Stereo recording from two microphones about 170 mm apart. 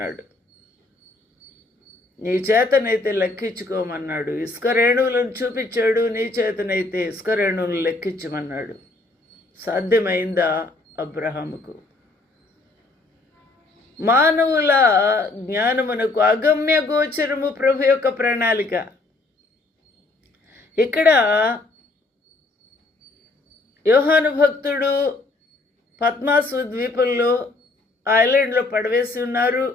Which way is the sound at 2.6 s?
65° left (ahead or behind).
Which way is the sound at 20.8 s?
65° left (ahead or behind).